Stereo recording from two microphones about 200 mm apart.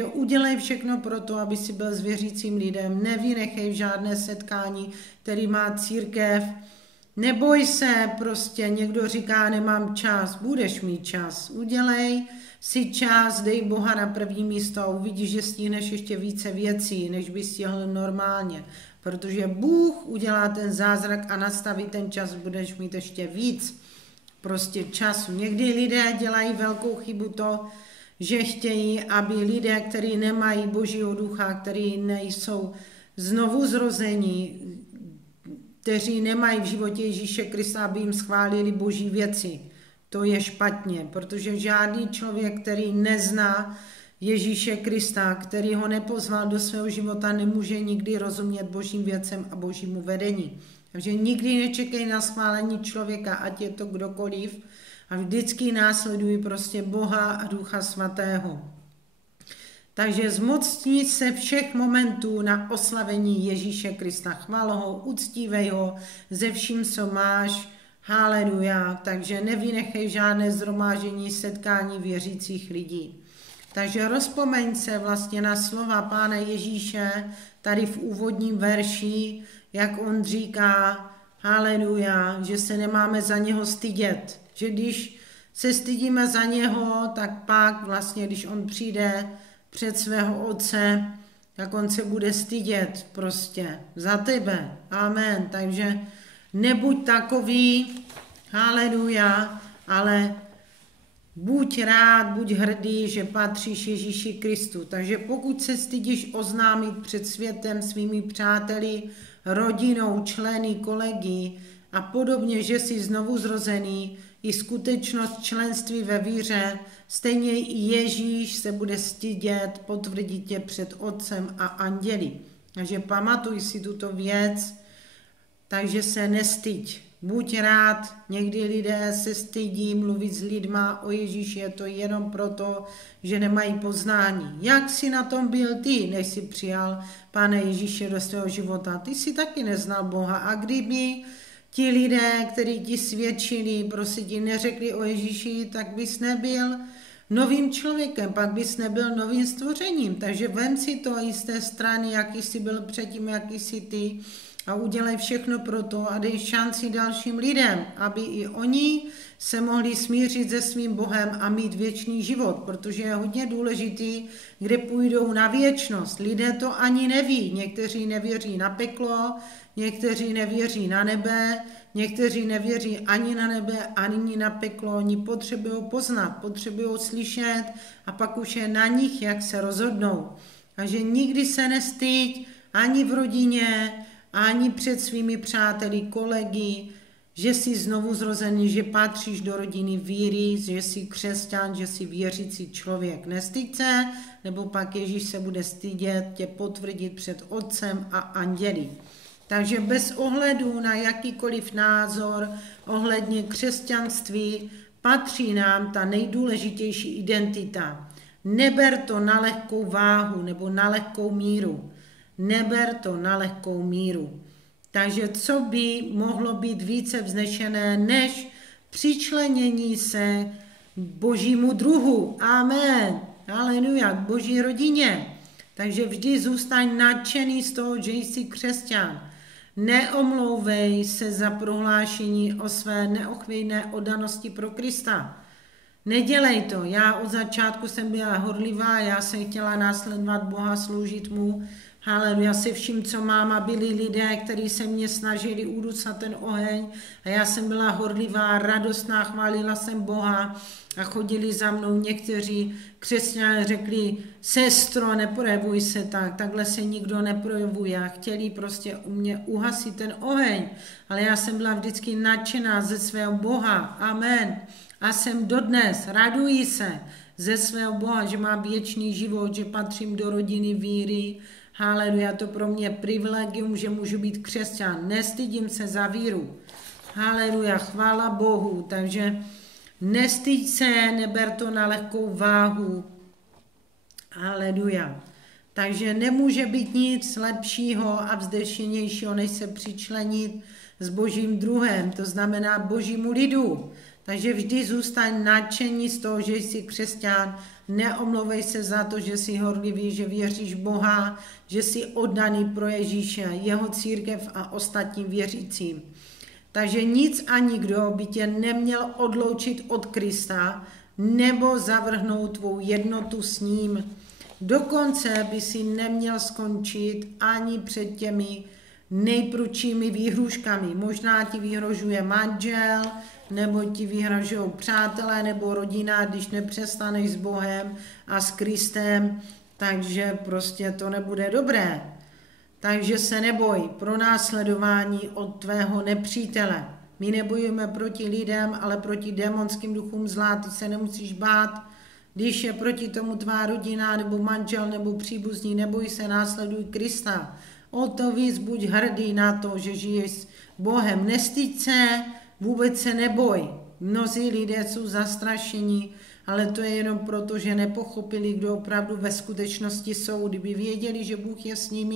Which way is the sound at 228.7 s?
40° right (ahead or behind).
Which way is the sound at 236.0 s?
40° right (ahead or behind).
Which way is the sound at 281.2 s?
40° right (ahead or behind).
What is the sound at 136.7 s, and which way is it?
Speech, 50° right (ahead or behind).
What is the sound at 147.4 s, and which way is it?
Speech, 55° right (ahead or behind).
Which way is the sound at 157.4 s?
55° right (ahead or behind).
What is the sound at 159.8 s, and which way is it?
Speech, 55° right (ahead or behind).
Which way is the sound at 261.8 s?
50° right (ahead or behind).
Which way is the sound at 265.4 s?
45° right (ahead or behind).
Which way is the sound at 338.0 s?
50° right (ahead or behind).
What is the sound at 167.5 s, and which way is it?
A man's voice, 55° right (ahead or behind).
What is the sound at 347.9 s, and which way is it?
Speech, 40° right (ahead or behind).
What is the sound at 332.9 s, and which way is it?
A woman's voice, 50° right (ahead or behind).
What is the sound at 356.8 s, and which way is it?
Speech, 50° right (ahead or behind).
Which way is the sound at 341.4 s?
50° right (ahead or behind).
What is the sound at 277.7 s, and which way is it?
Speech, 40° right (ahead or behind).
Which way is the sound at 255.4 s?
45° right (ahead or behind).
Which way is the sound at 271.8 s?
45° right (ahead or behind).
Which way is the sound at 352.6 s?
45° right (ahead or behind).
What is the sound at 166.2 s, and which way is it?
A man's voice, 55° right (ahead or behind).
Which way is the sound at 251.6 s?
50° right (ahead or behind).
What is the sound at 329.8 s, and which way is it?
A woman's voice, 50° right (ahead or behind).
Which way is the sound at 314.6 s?
40° right (ahead or behind).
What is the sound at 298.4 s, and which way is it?
A woman's voice, 50° right (ahead or behind).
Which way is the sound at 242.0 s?
40° right (ahead or behind).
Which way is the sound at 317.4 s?
50° right (ahead or behind).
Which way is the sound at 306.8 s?
50° right (ahead or behind).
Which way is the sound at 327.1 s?
45° right (ahead or behind).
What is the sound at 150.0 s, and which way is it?
Speech, 55° right (ahead or behind).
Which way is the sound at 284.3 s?
45° right (ahead or behind).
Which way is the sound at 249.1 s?
45° right (ahead or behind).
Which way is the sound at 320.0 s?
50° right (ahead or behind).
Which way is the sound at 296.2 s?
45° right (ahead or behind).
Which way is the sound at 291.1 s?
40° right (ahead or behind).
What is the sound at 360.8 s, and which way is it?
Speech, 55° right (ahead or behind).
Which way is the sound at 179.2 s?
45° right (ahead or behind).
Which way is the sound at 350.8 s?
45° right (ahead or behind).